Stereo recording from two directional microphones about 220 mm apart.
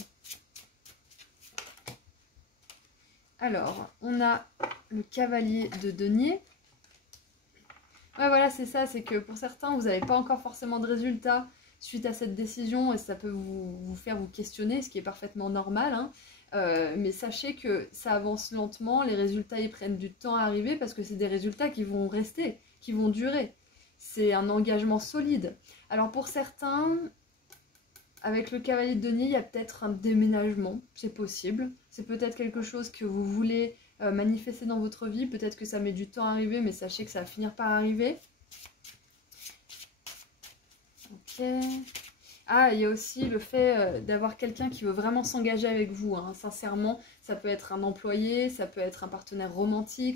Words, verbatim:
Alors, on a le cavalier de denier. Ouais, voilà, c'est ça, c'est que pour certains, vous n'avez pas encore forcément de résultat suite à cette décision et ça peut vous, vous faire vous questionner, ce qui est parfaitement normal, hein. Euh, mais sachez que ça avance lentement, les résultats ils prennent du temps à arriver parce que c'est des résultats qui vont rester, qui vont durer. C'est un engagement solide. Alors pour certains, avec le cavalier de denier, il y a peut-être un déménagement, c'est possible. C'est peut-être quelque chose que vous voulez euh, manifester dans votre vie, peut-être que ça met du temps à arriver, mais sachez que ça va finir par arriver. Ok. Ah, il y a aussi le fait d'avoir quelqu'un qui veut vraiment s'engager avec vous, hein. Sincèrement, ça peut être un employé, ça peut être un partenaire romantique,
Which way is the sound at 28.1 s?
50° left (ahead or behind).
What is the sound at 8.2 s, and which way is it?
Speech, 50° left (ahead or behind).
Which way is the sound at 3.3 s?
55° left (ahead or behind).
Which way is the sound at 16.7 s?
50° left (ahead or behind).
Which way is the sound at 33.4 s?
50° left (ahead or behind).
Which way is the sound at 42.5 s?
50° left (ahead or behind).